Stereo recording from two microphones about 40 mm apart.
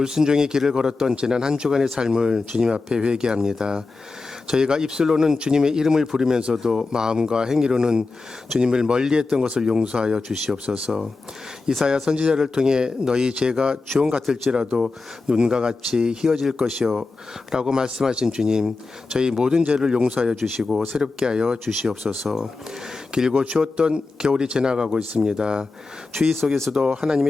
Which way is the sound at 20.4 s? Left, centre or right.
Centre.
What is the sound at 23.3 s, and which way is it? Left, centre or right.
Speech, right.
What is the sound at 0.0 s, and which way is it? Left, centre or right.
A man's voice, centre.